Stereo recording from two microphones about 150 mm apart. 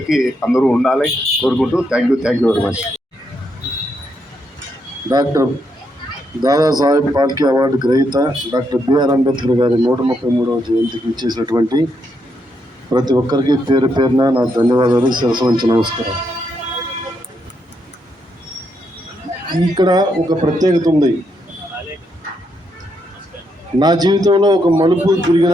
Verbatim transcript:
అందరూ ఉండాలి కోరుకుంటూ thank you thank you very much. Doctor Dadasaheb Phalke award గ్రహీత డాక్టర్ బిఆర్ అంబేద్కర్ గారి నూట ముప్పై మూడవ జయంతికి ఇచ్చేసినటువంటి ప్రతి ఒక్కరికి పేరు పేరున నా ధన్యవాదాలు, శిరస్సు వంచి నమస్కారం. ఇక్కడ ఒక ప్రత్యేకత ఉంది. నా జీవితంలో ఒక మలుపు తిరిగిన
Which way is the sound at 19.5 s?
30° right (ahead or behind).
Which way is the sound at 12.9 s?
25° right (ahead or behind).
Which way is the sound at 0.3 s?
5° left (ahead or behind).